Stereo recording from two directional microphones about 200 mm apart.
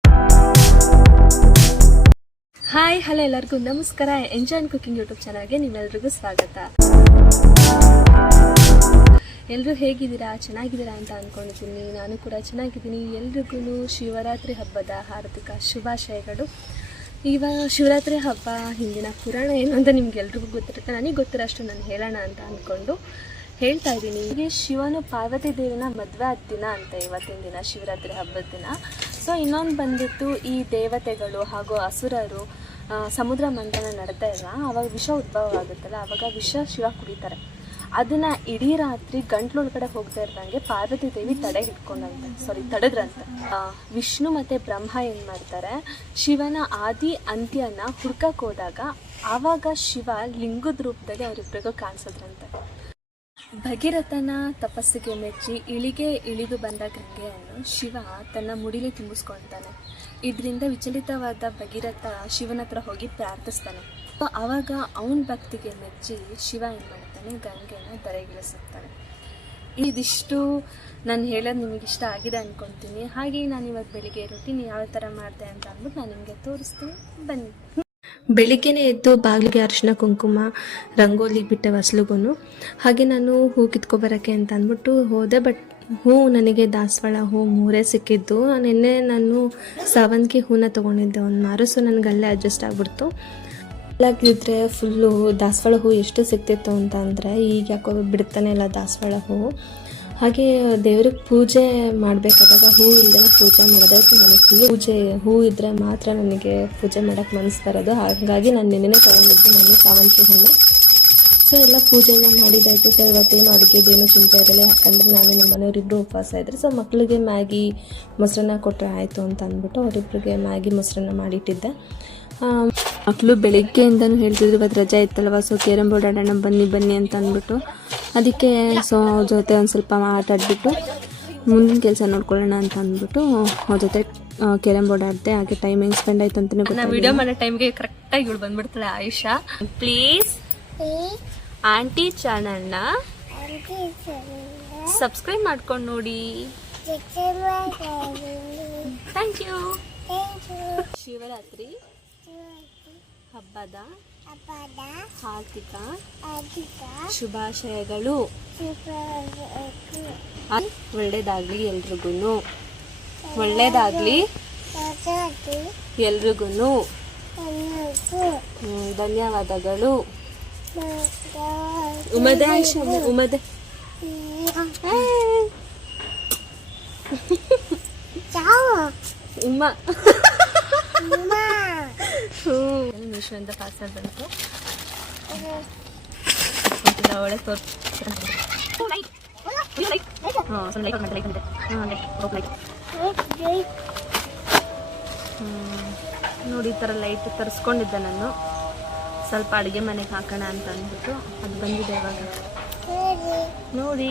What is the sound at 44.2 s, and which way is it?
Speech, centre (ahead or behind).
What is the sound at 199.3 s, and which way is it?
Speech, 10° right (ahead or behind).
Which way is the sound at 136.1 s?
20° left (ahead or behind).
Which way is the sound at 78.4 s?
60° left (ahead or behind).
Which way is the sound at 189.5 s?
10° right (ahead or behind).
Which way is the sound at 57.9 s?
5° left (ahead or behind).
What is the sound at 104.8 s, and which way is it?
Speech, 25° left (ahead or behind).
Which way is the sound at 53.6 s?
5° left (ahead or behind).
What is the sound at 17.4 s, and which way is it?
Speech, 10° left (ahead or behind).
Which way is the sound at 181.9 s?
15° right (ahead or behind).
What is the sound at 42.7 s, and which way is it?
Speech, 5° left (ahead or behind).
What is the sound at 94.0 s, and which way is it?
A woman's voice, 30° left (ahead or behind).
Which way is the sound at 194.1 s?
Centre (ahead or behind).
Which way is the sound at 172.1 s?
25° right (ahead or behind).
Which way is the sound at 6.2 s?
5° left (ahead or behind).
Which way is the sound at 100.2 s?
30° left (ahead or behind).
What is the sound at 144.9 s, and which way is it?
A woman's voice, centre (ahead or behind).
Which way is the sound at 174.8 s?
25° right (ahead or behind).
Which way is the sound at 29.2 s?
5° left (ahead or behind).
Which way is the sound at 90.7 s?
55° left (ahead or behind).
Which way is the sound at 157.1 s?
10° right (ahead or behind).